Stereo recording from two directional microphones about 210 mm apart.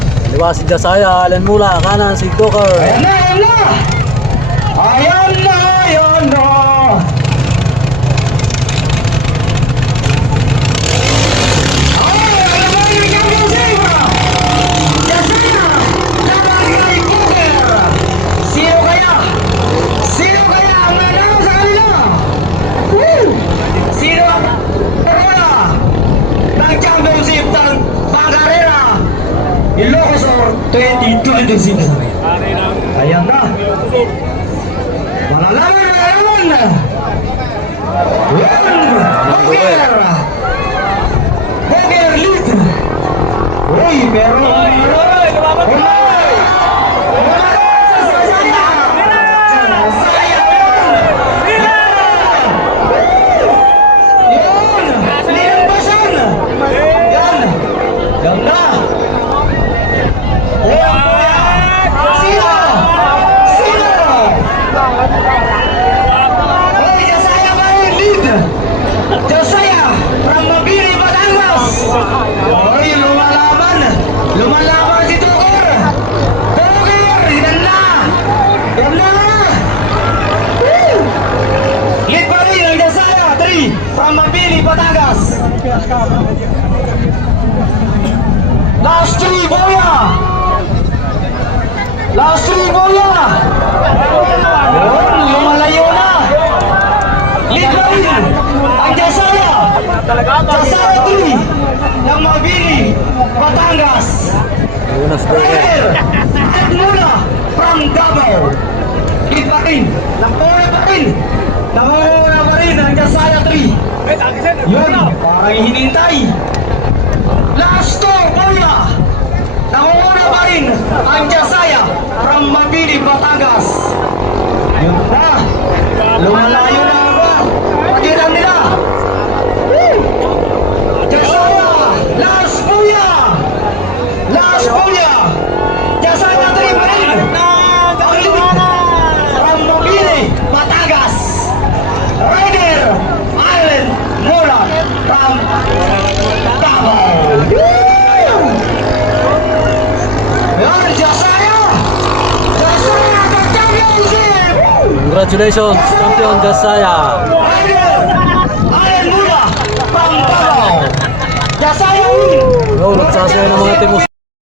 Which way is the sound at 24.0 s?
50° left (ahead or behind).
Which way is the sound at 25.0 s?
50° left (ahead or behind).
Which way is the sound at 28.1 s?
50° left (ahead or behind).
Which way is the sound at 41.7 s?
50° left (ahead or behind).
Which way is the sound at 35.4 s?
50° left (ahead or behind).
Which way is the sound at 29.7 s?
50° left (ahead or behind).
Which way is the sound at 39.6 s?
50° left (ahead or behind).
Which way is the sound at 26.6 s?
50° left (ahead or behind).